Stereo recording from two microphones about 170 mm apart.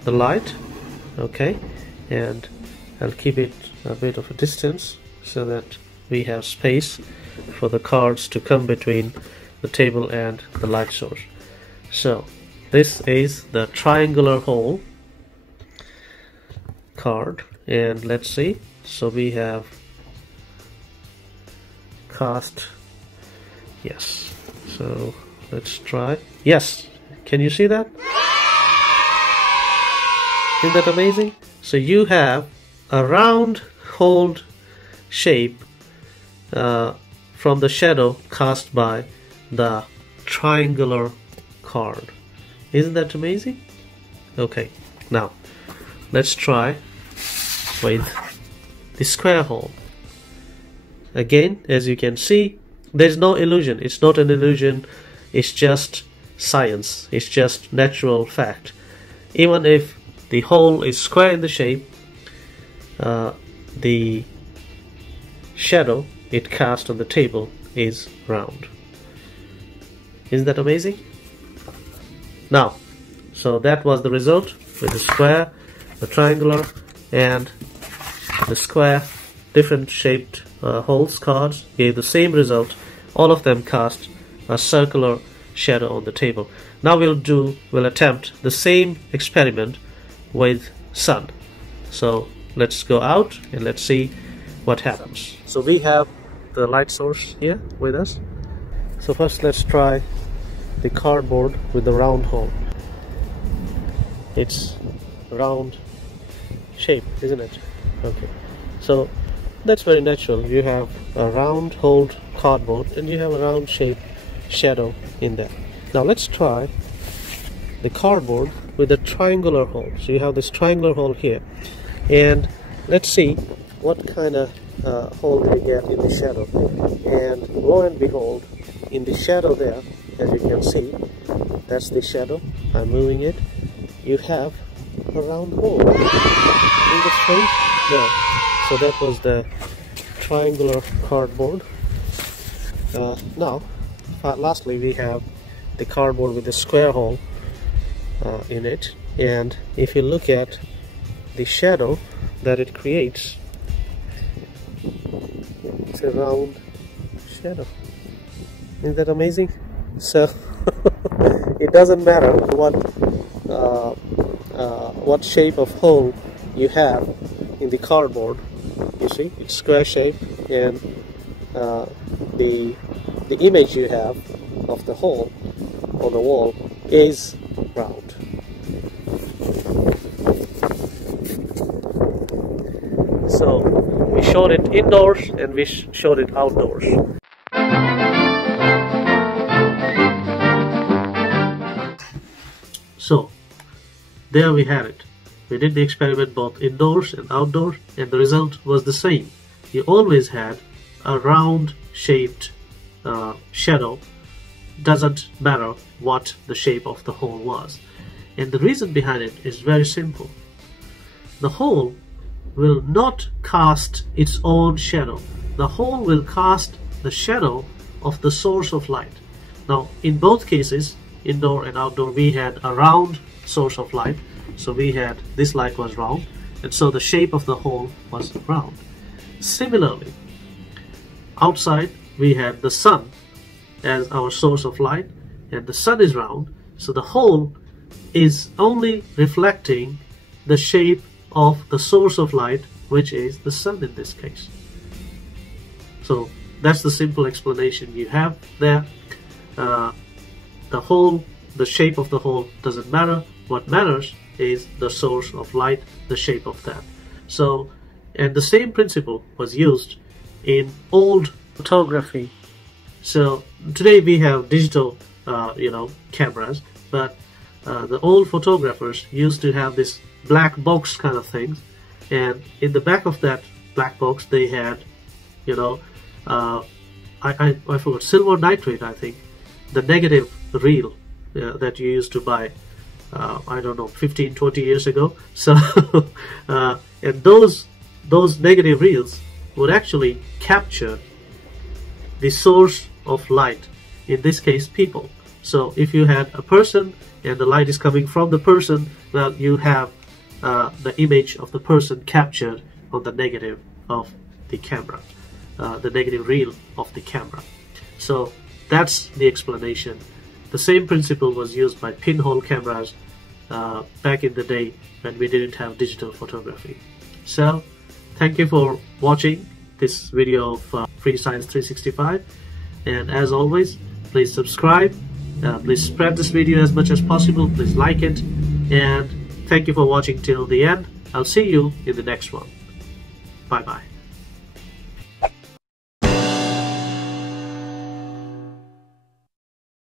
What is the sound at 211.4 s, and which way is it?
Speech, centre (ahead or behind).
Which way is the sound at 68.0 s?
5° right (ahead or behind).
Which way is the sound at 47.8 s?
5° right (ahead or behind).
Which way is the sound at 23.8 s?
10° right (ahead or behind).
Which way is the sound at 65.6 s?
5° right (ahead or behind).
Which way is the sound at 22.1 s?
15° right (ahead or behind).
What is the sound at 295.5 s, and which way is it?
Speech, 5° right (ahead or behind).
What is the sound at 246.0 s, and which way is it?
Speech, 5° right (ahead or behind).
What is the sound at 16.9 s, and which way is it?
Speech, 5° left (ahead or behind).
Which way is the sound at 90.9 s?
Centre (ahead or behind).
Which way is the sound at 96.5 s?
15° left (ahead or behind).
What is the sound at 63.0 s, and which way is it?
A man's voice, centre (ahead or behind).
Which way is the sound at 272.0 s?
5° right (ahead or behind).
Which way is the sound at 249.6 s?
Centre (ahead or behind).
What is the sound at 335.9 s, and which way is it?
Music, centre (ahead or behind).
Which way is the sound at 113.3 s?
30° left (ahead or behind).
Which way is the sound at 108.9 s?
30° left (ahead or behind).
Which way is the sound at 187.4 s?
Centre (ahead or behind).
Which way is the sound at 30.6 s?
10° left (ahead or behind).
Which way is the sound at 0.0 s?
Centre (ahead or behind).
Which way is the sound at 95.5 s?
20° right (ahead or behind).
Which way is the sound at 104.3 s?
30° left (ahead or behind).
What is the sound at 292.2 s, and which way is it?
Speech, 5° right (ahead or behind).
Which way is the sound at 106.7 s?
25° left (ahead or behind).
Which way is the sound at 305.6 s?
5° right (ahead or behind).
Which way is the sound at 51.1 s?
Centre (ahead or behind).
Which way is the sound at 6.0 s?
Centre (ahead or behind).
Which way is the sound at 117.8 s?
35° left (ahead or behind).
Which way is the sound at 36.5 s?
Centre (ahead or behind).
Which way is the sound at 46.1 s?
5° right (ahead or behind).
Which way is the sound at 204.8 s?
5° right (ahead or behind).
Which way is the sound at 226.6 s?
5° right (ahead or behind).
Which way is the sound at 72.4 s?
5° right (ahead or behind).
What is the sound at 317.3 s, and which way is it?
Speech, centre (ahead or behind).